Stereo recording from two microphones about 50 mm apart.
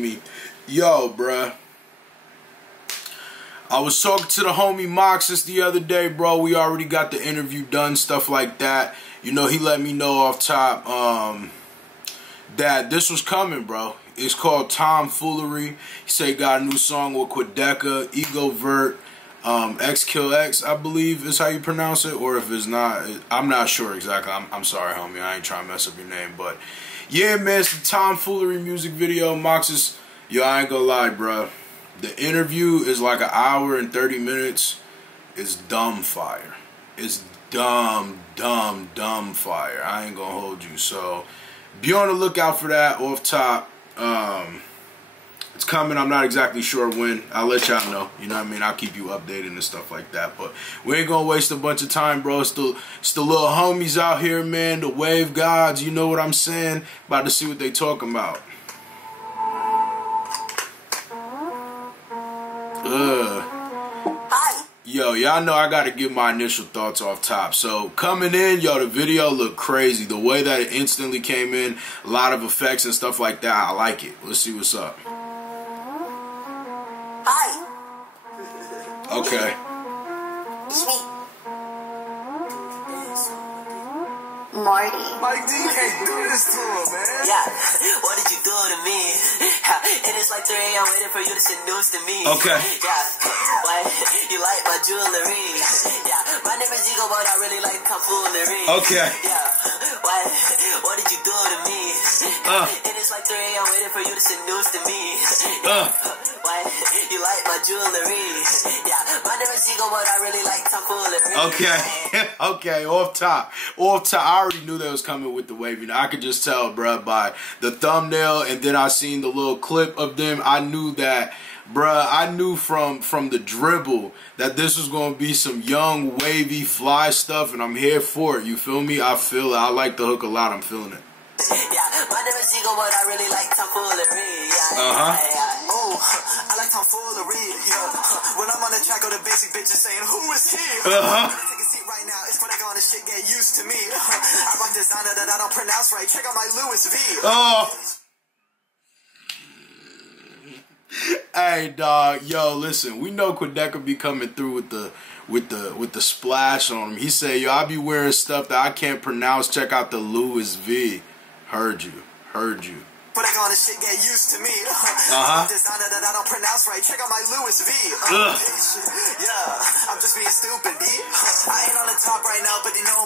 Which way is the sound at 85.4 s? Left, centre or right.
Left.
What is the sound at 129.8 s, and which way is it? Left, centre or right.
Speech, centre.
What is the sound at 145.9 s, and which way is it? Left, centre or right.
Speech, left.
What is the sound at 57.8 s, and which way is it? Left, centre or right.
Speech, left.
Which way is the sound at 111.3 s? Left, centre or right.
Centre.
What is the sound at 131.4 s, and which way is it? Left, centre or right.
Speech, left.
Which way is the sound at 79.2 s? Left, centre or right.
Left.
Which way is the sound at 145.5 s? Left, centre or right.
Left.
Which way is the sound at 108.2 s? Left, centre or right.
Left.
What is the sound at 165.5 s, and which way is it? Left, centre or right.
Music, left.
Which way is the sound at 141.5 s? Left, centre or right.
Left.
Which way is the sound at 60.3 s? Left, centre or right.
Left.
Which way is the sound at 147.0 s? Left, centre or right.
Left.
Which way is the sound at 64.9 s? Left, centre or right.
Centre.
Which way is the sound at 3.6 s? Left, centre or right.
Centre.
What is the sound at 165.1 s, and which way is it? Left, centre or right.
Speech, centre.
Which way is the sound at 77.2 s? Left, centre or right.
Left.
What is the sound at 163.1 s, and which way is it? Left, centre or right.
Music, left.